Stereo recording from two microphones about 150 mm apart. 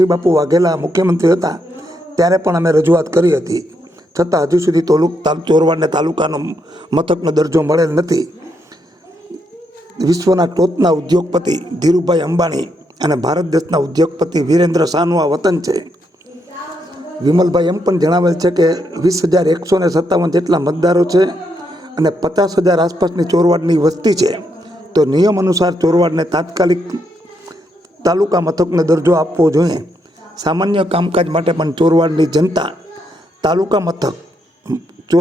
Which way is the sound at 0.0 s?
20° right (ahead or behind).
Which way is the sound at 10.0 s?
25° right (ahead or behind).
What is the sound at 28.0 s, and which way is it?
A man's voice, 25° right (ahead or behind).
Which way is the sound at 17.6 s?
25° right (ahead or behind).